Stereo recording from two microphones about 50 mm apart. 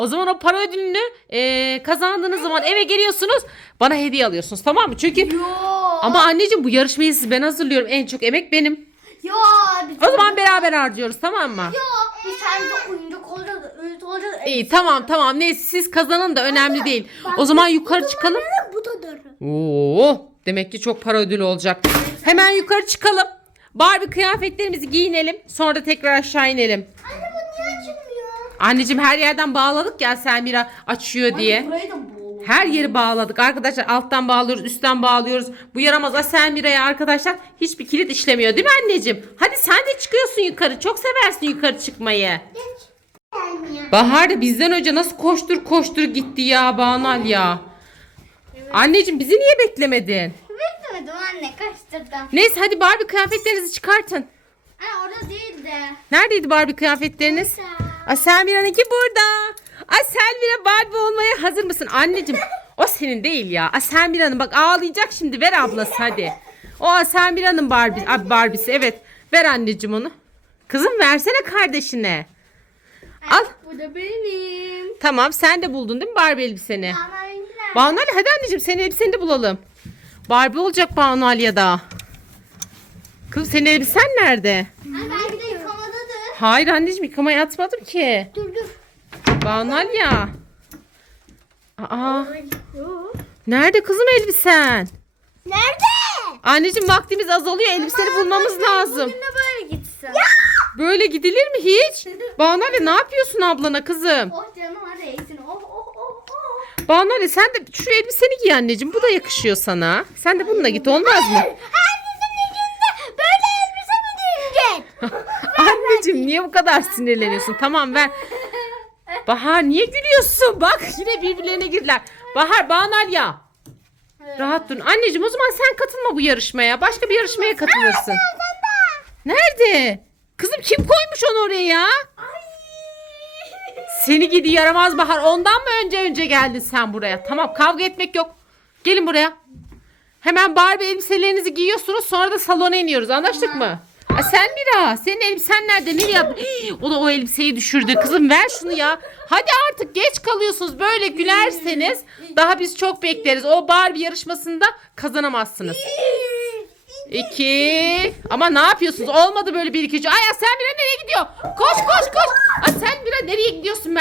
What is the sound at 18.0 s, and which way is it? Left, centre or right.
Speech, left.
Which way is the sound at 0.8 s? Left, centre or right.
Centre.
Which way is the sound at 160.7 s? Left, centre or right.
Left.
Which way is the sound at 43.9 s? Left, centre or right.
Centre.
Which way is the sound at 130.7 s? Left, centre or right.
Centre.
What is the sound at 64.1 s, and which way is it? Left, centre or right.
A woman's voice, left.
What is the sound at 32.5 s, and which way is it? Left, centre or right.
A woman's voice, left.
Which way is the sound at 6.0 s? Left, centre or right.
Centre.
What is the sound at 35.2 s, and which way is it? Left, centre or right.
Speech, left.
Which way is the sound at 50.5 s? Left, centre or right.
Centre.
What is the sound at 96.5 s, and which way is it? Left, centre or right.
A woman's voice, centre.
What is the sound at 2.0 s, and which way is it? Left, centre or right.
A woman's voice, left.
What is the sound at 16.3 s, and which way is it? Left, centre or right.
A woman's voice, left.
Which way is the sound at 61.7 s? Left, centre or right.
Left.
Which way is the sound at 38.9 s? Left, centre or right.
Left.